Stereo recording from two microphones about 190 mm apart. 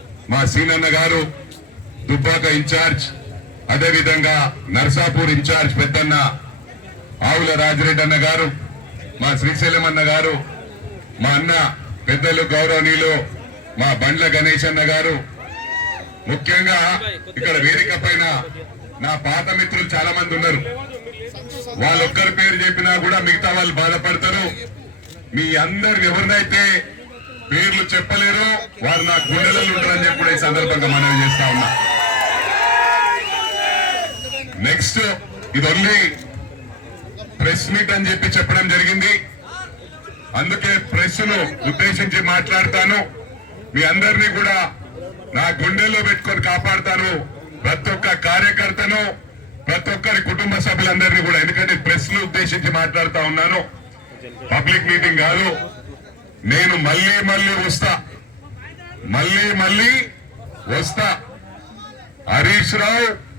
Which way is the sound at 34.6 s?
60° left (ahead or behind).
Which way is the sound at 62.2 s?
60° left (ahead or behind).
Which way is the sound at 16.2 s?
55° left (ahead or behind).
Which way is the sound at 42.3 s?
55° left (ahead or behind).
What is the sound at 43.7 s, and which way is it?
Speech, 55° left (ahead or behind).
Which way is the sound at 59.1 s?
55° left (ahead or behind).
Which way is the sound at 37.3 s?
55° left (ahead or behind).